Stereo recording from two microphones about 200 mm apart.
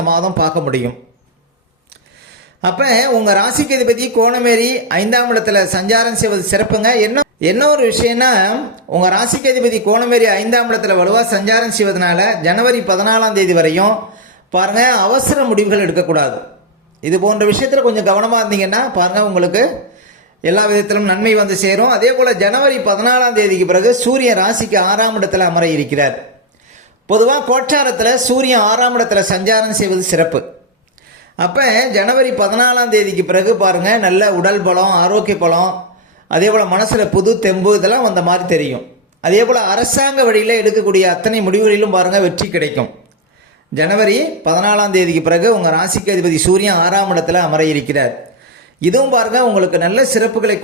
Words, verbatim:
மாதம் பார்க்க முடியும். அப்போ உங்கள் ராசிக்கு அதிபதி கோணமேரி ஐந்தாம் இடத்துல சஞ்சாரம் செய்வது சிறப்புங்க. என்ன என்ன ஒரு விஷயம்னா, உங்கள் ராசிக்கு அதிபதி கோணமேரி ஐந்தாம் இடத்துல வலுவாக சஞ்சாரம் செய்வதனால ஜனவரி பதினாலாம் தேதி வரையும் பாருங்கள் அவசர முடிவுகள் எடுக்கக்கூடாது. இது போன்ற விஷயத்தில் கொஞ்சம் கவனமாக இருந்தீங்கன்னா பாருங்கள் உங்களுக்கு எல்லா விதத்திலும் நன்மை வந்து சேரும். அதே போல் ஜனவரி பதினாலாம் தேதிக்கு பிறகு சூரியன் ராசிக்கு ஆறாம் இடத்துல அமர இருக்கிறார். பொதுவாக கோச்சாரத்தில் சூரியன் ஆறாம் இடத்துல சஞ்சாரம் செய்வது சிறப்பு. அப்போ ஜனவரி பதினாலாம் தேதிக்கு பிறகு பாருங்கள் நல்ல உடல் பலம், ஆரோக்கிய பலம், அதே போல் மனசில் புது தெம்பு இதெல்லாம் வந்த மாதிரி தெரியும். அதே போல் அரசாங்க வழியில் எடுக்கக்கூடிய அத்தனை முடிவுகளிலும் பாருங்கள் வெற்றி கிடைக்கும். ஜனவரி பதினாலாம் தேதிக்கு பிறகு உங்கள் ராசிக்கு அதிபதி சூரியன் ஆறாம் இடத்துல அமர இருக்கிறார். இதுவும் பாருங்கள் உங்களுக்கு நல்ல சிறப்புகளை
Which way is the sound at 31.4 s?
50° right (ahead or behind).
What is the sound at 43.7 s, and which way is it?
A man's voice, 55° right (ahead or behind).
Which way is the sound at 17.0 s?
45° right (ahead or behind).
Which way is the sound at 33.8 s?
40° right (ahead or behind).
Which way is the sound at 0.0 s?
45° right (ahead or behind).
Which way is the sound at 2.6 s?
55° right (ahead or behind).